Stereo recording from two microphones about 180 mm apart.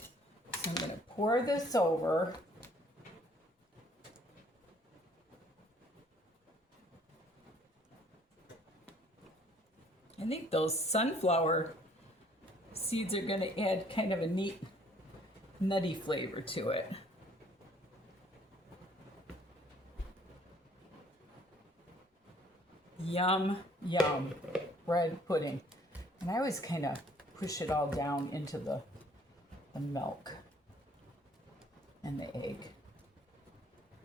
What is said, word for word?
So I'm going to pour this over. I think those sunflower seeds are going to add kind of a neat nutty flavor to it. Yum, yum, bread pudding. And I always kind of push it all down into the, the milk and the egg.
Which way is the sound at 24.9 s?
20° left (ahead or behind).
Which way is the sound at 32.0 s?
25° left (ahead or behind).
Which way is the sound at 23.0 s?
35° left (ahead or behind).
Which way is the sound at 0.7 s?
25° left (ahead or behind).